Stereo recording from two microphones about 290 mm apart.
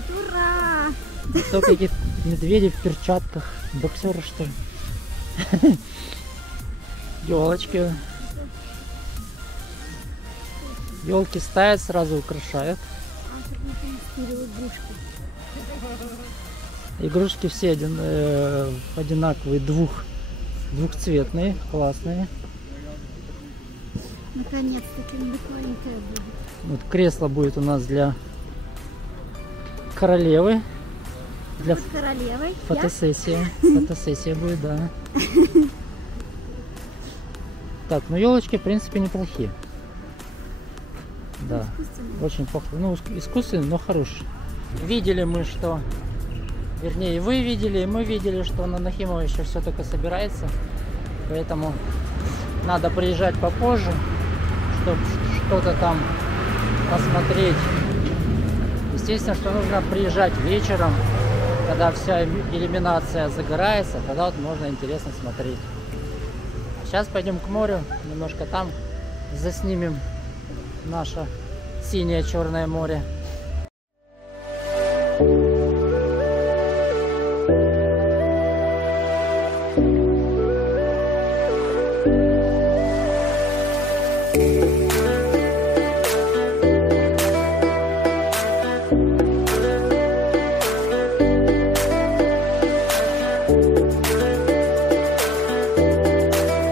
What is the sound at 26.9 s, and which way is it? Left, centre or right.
Speech, centre.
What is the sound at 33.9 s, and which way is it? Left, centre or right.
Speech, centre.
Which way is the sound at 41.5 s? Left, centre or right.
Centre.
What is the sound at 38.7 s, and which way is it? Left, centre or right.
Speech, centre.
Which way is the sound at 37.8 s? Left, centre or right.
Centre.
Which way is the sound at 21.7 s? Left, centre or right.
Right.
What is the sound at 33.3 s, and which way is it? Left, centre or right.
Speech, right.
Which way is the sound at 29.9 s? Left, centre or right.
Centre.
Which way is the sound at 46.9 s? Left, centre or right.
Centre.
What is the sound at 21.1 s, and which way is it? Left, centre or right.
Speech, centre.